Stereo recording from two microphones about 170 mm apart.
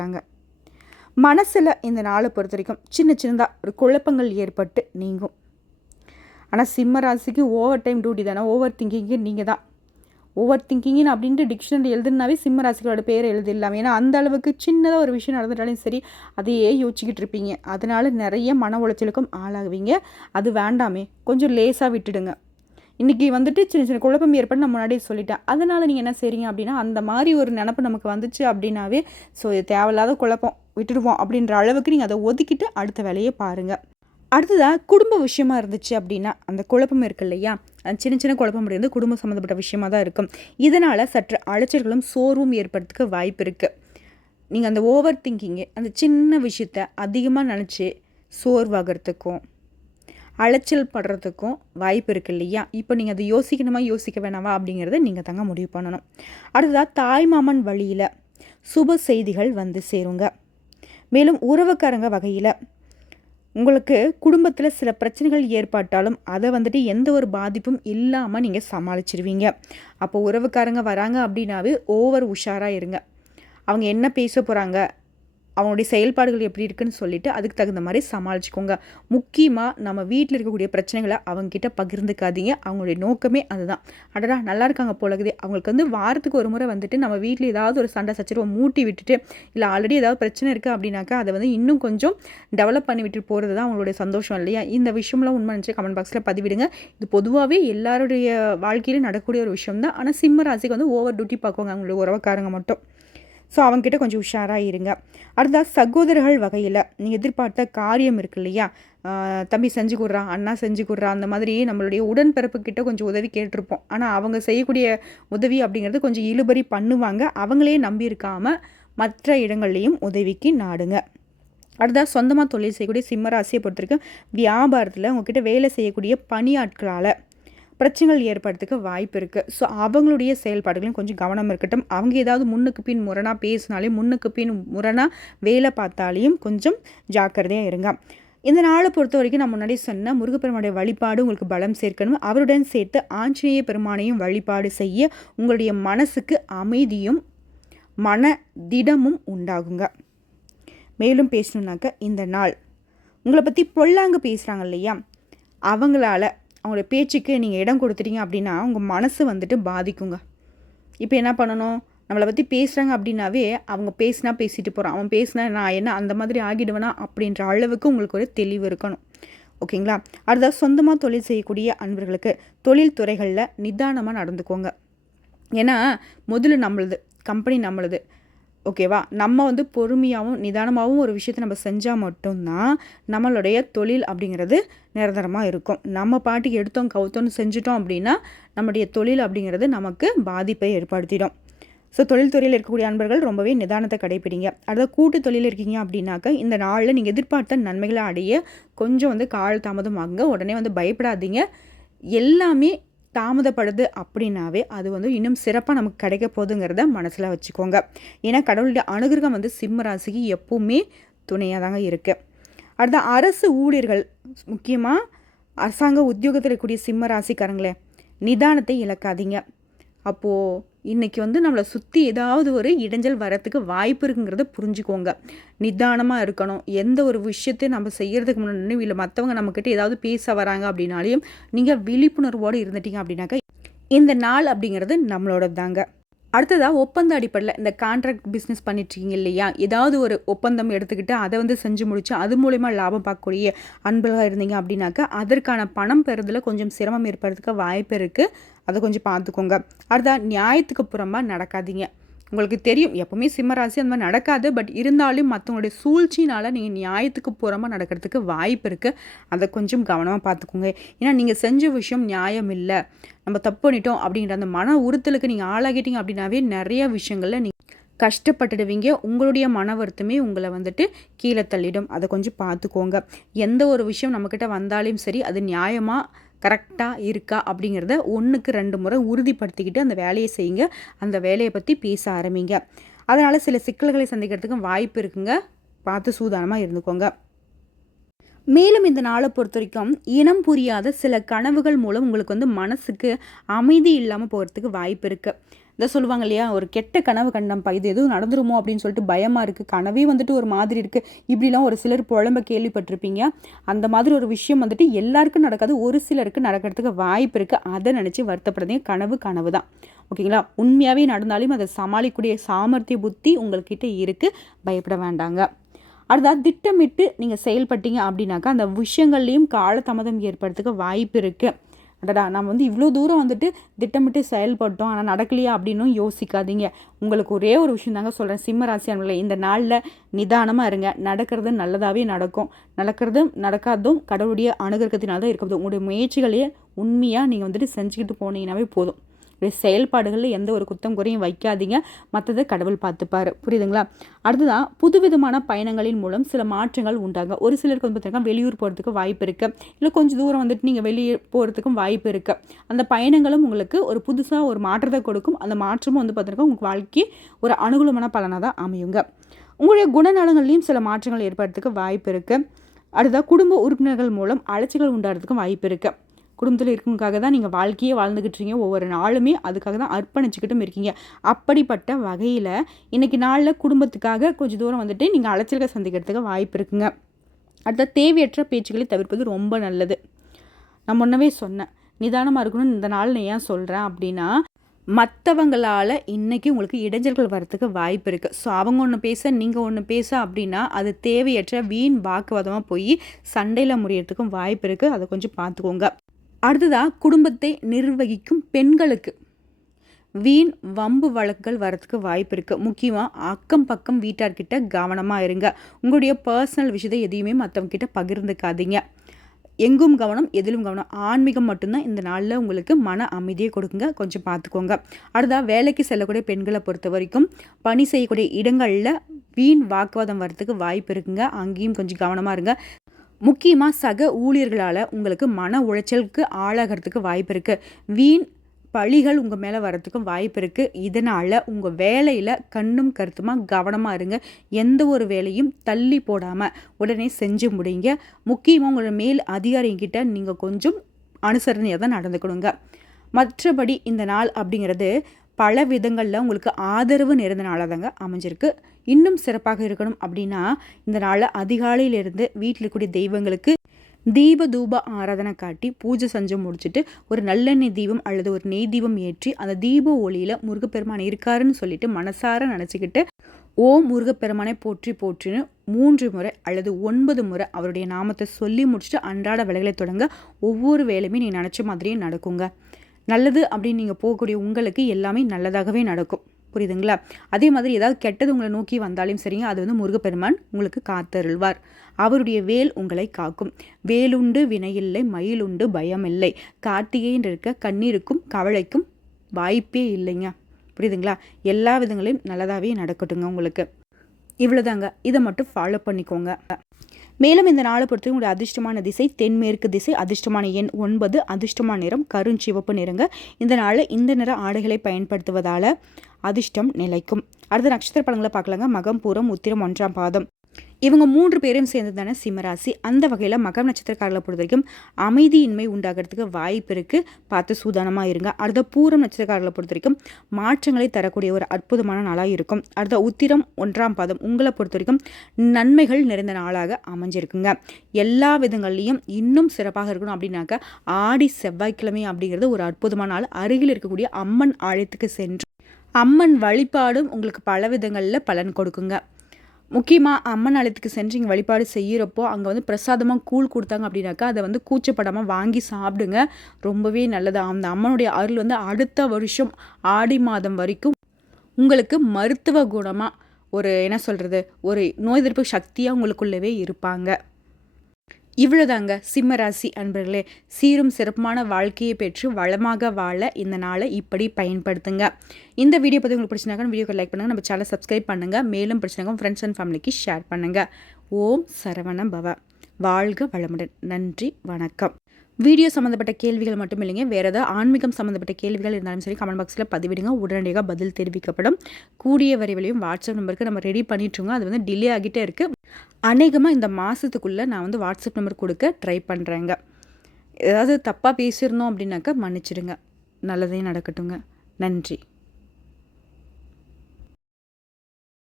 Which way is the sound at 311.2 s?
10° right (ahead or behind).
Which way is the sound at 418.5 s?
Centre (ahead or behind).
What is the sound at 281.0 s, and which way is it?
Speech, centre (ahead or behind).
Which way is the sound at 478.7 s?
5° right (ahead or behind).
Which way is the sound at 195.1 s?
45° right (ahead or behind).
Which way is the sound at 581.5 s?
5° right (ahead or behind).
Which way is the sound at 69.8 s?
5° right (ahead or behind).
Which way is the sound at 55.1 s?
10° left (ahead or behind).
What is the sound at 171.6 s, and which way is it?
A woman's voice, 10° left (ahead or behind).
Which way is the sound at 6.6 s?
Centre (ahead or behind).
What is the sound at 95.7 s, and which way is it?
Speech, 5° left (ahead or behind).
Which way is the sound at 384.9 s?
5° left (ahead or behind).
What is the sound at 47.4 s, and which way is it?
Speech, 60° right (ahead or behind).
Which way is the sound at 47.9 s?
60° right (ahead or behind).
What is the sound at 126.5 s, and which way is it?
Speech, 5° left (ahead or behind).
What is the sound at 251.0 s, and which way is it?
A woman's voice, 5° left (ahead or behind).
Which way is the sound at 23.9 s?
10° right (ahead or behind).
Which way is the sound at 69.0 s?
40° right (ahead or behind).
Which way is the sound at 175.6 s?
Centre (ahead or behind).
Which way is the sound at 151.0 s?
10° left (ahead or behind).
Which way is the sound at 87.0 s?
65° right (ahead or behind).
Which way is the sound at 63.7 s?
10° left (ahead or behind).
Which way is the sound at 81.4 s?
55° right (ahead or behind).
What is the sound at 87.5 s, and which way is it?
A woman's voice, 10° right (ahead or behind).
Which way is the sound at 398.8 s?
5° right (ahead or behind).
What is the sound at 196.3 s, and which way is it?
Speech, 45° right (ahead or behind).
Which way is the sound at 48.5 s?
Centre (ahead or behind).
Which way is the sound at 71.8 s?
5° right (ahead or behind).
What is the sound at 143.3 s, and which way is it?
Speech, 60° right (ahead or behind).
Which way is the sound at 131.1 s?
5° left (ahead or behind).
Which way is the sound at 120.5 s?
15° left (ahead or behind).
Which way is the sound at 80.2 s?
50° right (ahead or behind).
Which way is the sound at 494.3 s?
5° left (ahead or behind).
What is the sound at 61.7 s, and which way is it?
Speech, 10° left (ahead or behind).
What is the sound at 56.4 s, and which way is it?
Speech, 10° left (ahead or behind).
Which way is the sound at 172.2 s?
45° right (ahead or behind).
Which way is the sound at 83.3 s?
5° right (ahead or behind).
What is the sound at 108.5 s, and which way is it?
Speech, centre (ahead or behind).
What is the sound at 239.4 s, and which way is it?
A woman's voice, centre (ahead or behind).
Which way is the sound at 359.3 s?
5° right (ahead or behind).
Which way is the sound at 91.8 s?
10° right (ahead or behind).